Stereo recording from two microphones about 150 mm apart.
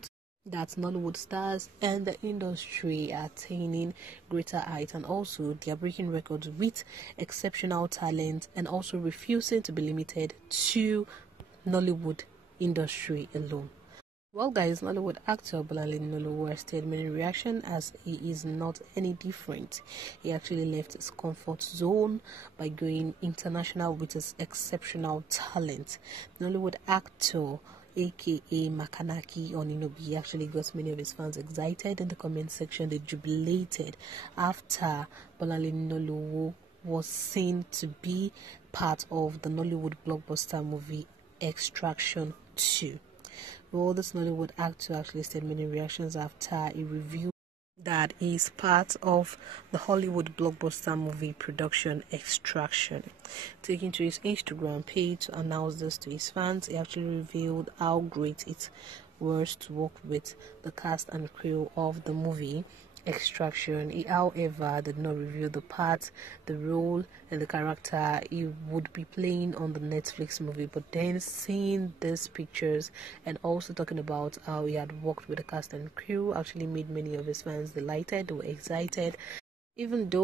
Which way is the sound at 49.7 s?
25° right (ahead or behind).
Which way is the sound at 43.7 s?
20° right (ahead or behind).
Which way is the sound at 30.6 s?
10° right (ahead or behind).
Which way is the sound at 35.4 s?
10° right (ahead or behind).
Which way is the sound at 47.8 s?
30° right (ahead or behind).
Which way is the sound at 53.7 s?
10° right (ahead or behind).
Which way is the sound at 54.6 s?
25° right (ahead or behind).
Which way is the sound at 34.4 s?
20° right (ahead or behind).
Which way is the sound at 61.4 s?
30° right (ahead or behind).